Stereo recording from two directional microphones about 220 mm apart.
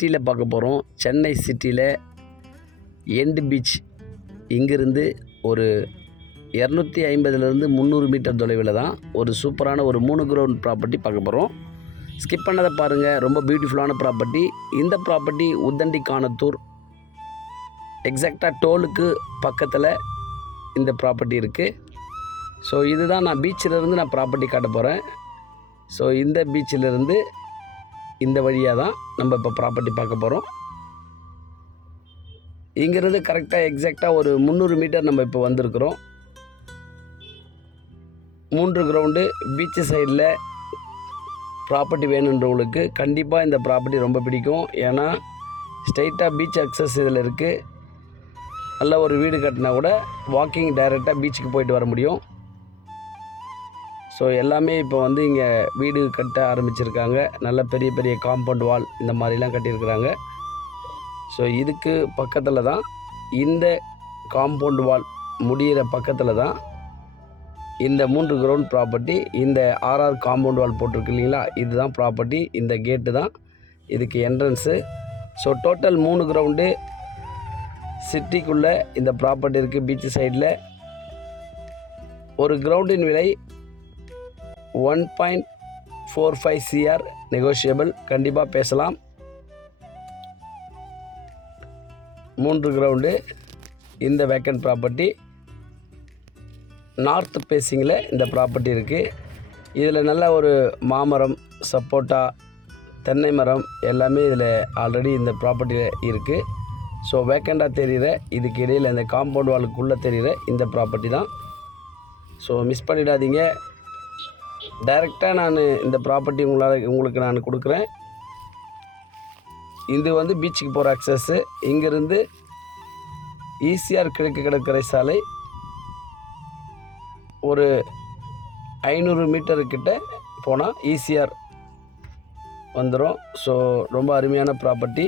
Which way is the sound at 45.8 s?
30° left (ahead or behind).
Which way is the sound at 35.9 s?
Centre (ahead or behind).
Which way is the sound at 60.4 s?
Centre (ahead or behind).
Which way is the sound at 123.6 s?
25° left (ahead or behind).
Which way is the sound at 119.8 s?
20° left (ahead or behind).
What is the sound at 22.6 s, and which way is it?
Speech, 25° left (ahead or behind).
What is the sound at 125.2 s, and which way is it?
Music, centre (ahead or behind).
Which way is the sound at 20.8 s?
30° left (ahead or behind).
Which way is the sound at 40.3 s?
Centre (ahead or behind).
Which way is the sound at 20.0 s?
Centre (ahead or behind).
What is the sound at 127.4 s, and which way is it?
Speech, 25° left (ahead or behind).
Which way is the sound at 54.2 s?
25° left (ahead or behind).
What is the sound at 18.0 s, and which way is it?
A man's voice, 30° left (ahead or behind).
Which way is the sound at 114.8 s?
25° left (ahead or behind).